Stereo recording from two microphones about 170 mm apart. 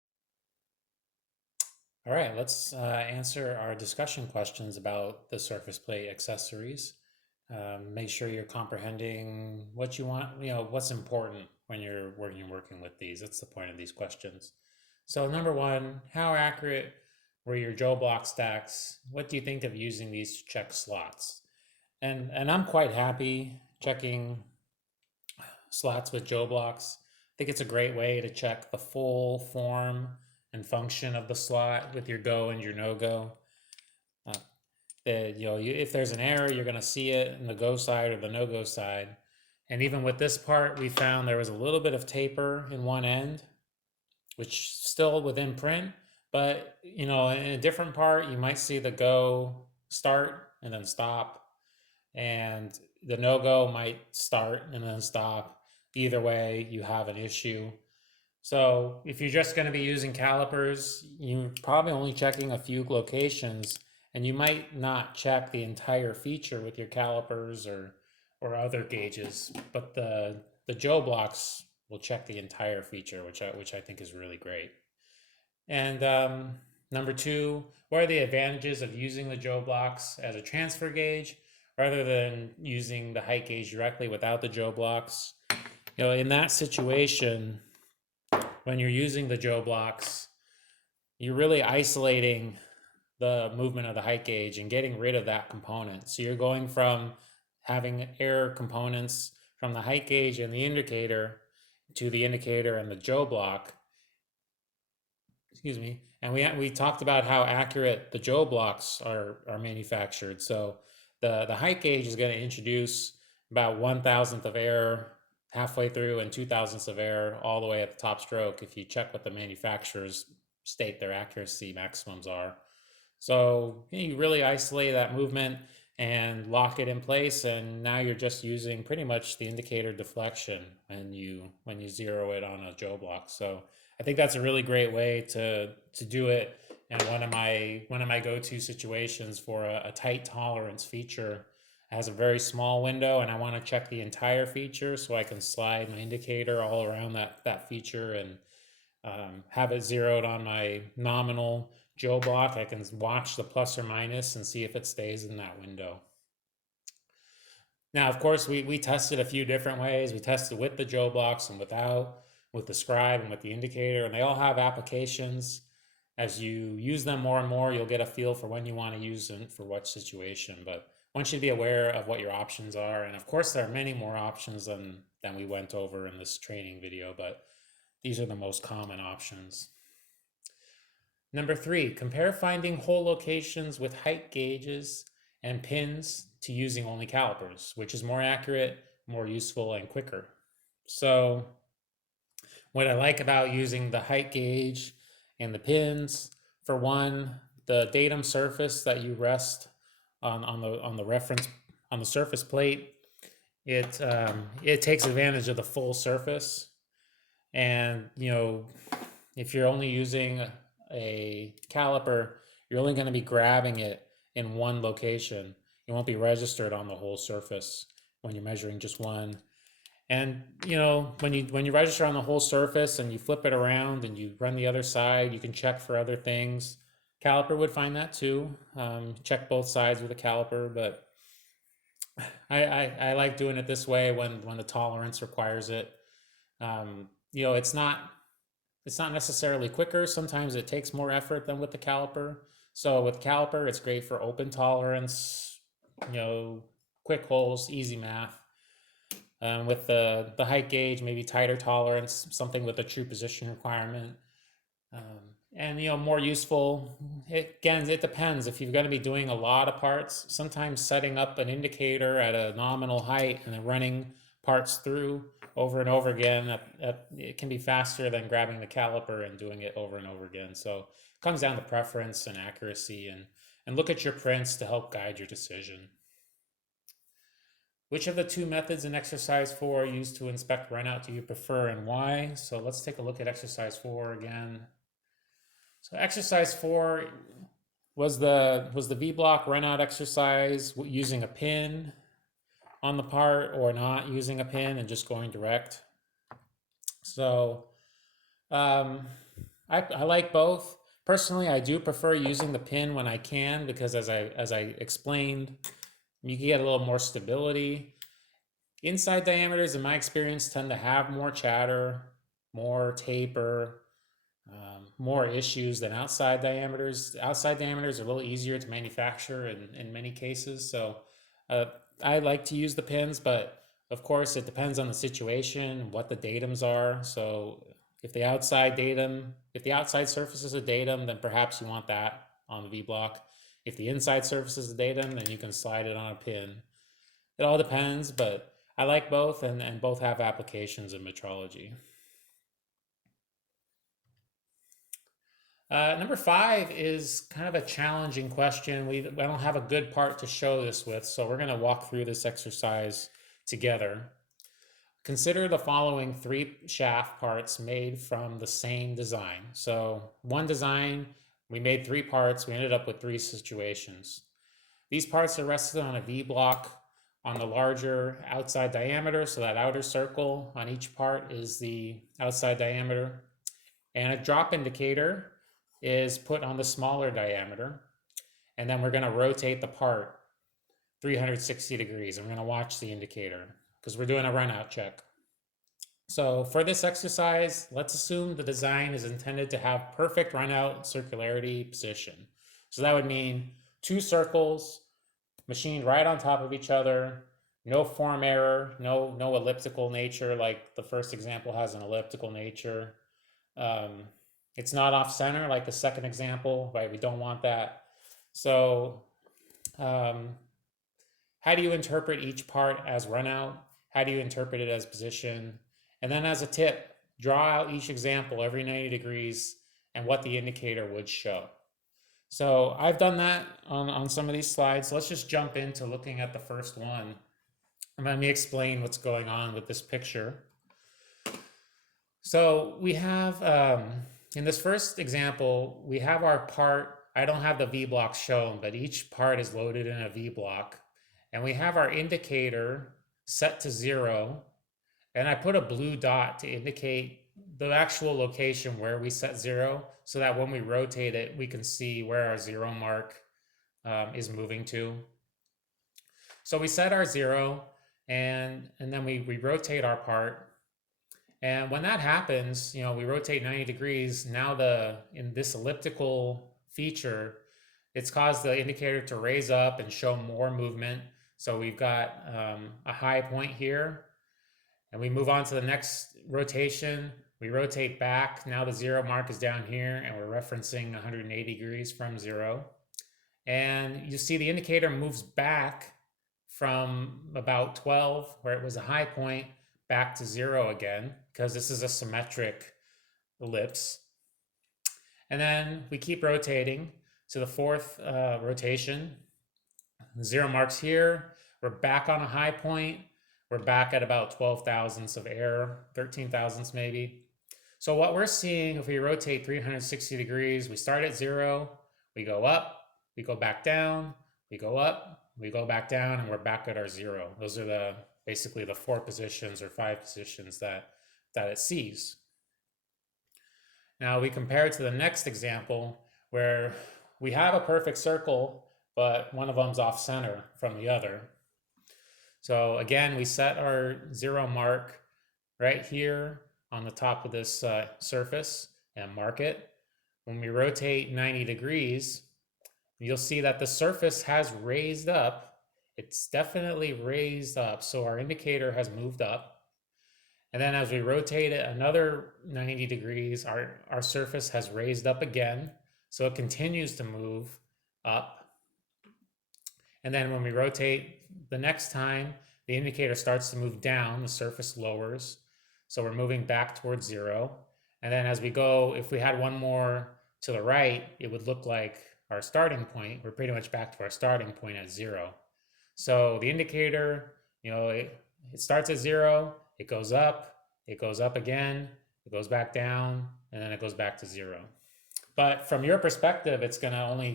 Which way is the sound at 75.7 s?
40° left (ahead or behind).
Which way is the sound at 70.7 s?
40° left (ahead or behind).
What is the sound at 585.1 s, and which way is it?
Speech, 45° left (ahead or behind).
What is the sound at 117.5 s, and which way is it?
Speech, 35° left (ahead or behind).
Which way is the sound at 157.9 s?
40° left (ahead or behind).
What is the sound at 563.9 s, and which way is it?
Speech, 60° left (ahead or behind).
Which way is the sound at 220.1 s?
45° left (ahead or behind).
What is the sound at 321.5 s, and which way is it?
Speech, 35° left (ahead or behind).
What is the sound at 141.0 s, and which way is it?
Speech, 40° left (ahead or behind).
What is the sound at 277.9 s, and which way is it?
Speech, 50° left (ahead or behind).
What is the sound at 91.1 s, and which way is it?
Speech, 35° left (ahead or behind).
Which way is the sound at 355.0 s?
45° left (ahead or behind).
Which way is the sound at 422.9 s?
35° left (ahead or behind).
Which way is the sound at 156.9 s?
45° left (ahead or behind).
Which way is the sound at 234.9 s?
35° left (ahead or behind).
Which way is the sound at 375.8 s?
40° left (ahead or behind).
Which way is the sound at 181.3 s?
50° left (ahead or behind).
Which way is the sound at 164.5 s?
40° left (ahead or behind).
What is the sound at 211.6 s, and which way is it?
Speech, 35° left (ahead or behind).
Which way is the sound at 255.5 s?
50° left (ahead or behind).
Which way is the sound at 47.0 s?
40° left (ahead or behind).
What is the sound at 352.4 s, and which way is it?
Speech, 40° left (ahead or behind).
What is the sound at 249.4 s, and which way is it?
Speech, 40° left (ahead or behind).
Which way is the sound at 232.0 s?
40° left (ahead or behind).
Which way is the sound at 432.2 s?
55° left (ahead or behind).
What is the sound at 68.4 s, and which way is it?
Speech, 55° left (ahead or behind).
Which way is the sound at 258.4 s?
35° left (ahead or behind).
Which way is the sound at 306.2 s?
35° left (ahead or behind).